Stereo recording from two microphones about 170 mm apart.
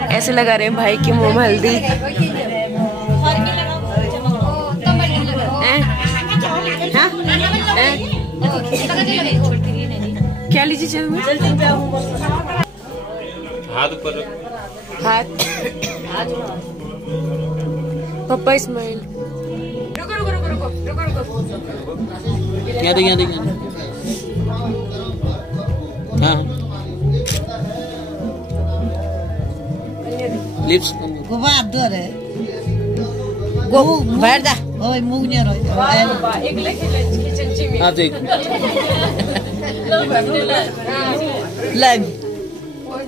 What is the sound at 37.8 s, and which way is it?
Speech, 90° left.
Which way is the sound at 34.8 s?
35° right (ahead or behind).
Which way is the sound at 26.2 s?
75° left (ahead or behind).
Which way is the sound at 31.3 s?
35° right (ahead or behind).